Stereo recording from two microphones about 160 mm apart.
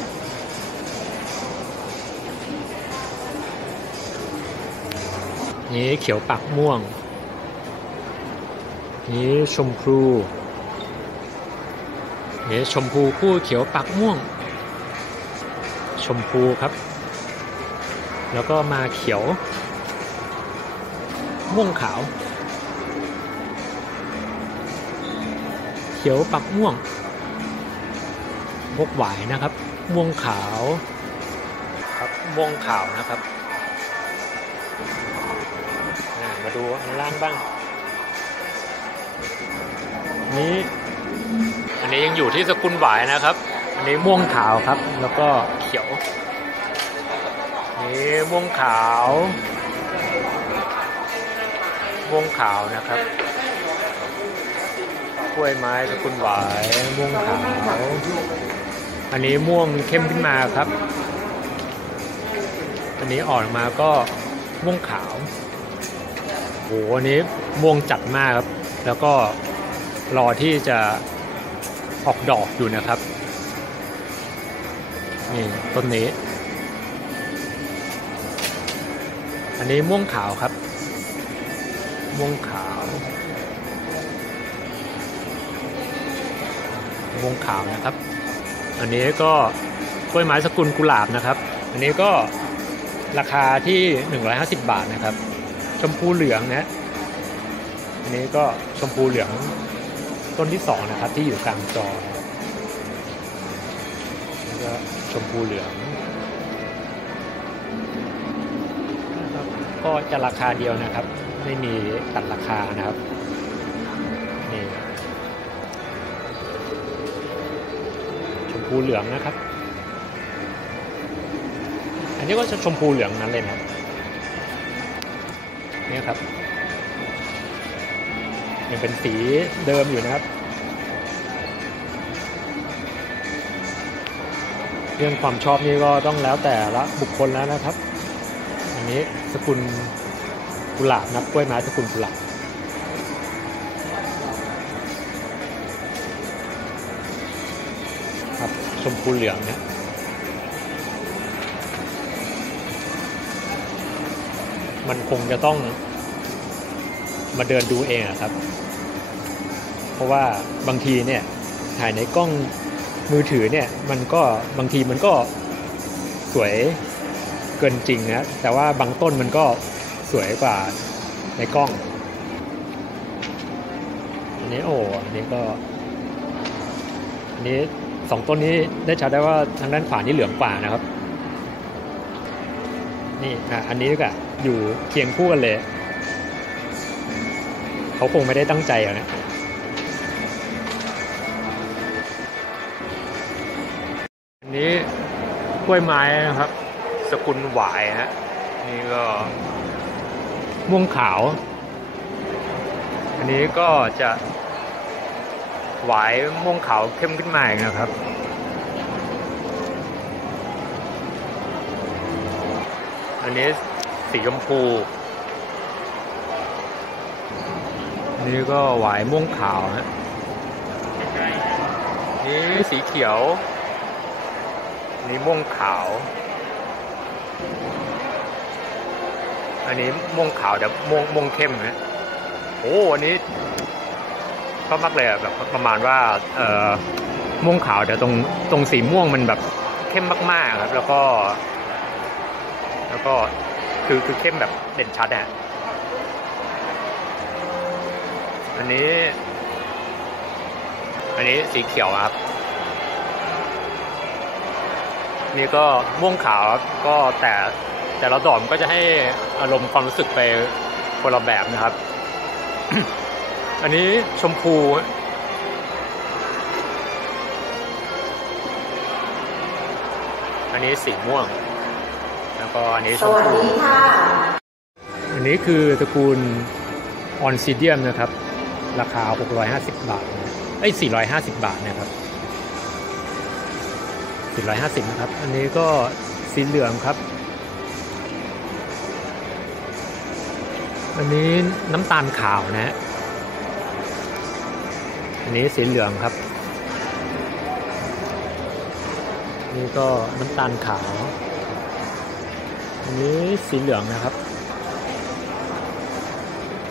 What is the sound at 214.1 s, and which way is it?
Speech, 20° left (ahead or behind).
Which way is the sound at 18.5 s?
Centre (ahead or behind).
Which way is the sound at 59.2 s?
5° left (ahead or behind).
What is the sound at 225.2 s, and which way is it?
Speech, 15° left (ahead or behind).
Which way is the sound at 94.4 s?
Centre (ahead or behind).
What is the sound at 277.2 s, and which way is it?
Speech, 10° left (ahead or behind).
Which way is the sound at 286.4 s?
20° left (ahead or behind).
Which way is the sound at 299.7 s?
20° left (ahead or behind).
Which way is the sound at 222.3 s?
20° left (ahead or behind).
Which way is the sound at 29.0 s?
Centre (ahead or behind).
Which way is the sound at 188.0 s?
Centre (ahead or behind).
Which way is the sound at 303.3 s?
35° left (ahead or behind).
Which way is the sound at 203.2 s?
15° left (ahead or behind).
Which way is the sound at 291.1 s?
15° left (ahead or behind).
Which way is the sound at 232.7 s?
20° left (ahead or behind).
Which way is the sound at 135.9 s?
20° right (ahead or behind).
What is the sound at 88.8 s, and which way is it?
Speech, 15° left (ahead or behind).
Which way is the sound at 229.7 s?
15° left (ahead or behind).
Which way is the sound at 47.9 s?
20° left (ahead or behind).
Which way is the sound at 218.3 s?
20° left (ahead or behind).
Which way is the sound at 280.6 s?
5° left (ahead or behind).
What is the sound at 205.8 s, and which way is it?
Speech, 15° left (ahead or behind).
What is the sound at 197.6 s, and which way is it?
Speech, 15° left (ahead or behind).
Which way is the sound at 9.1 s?
10° left (ahead or behind).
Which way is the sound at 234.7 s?
15° left (ahead or behind).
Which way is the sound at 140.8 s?
Centre (ahead or behind).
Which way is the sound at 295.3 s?
15° left (ahead or behind).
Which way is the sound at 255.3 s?
20° left (ahead or behind).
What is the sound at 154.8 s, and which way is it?
Speech, centre (ahead or behind).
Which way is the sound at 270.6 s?
25° left (ahead or behind).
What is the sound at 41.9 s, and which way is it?
Speech, centre (ahead or behind).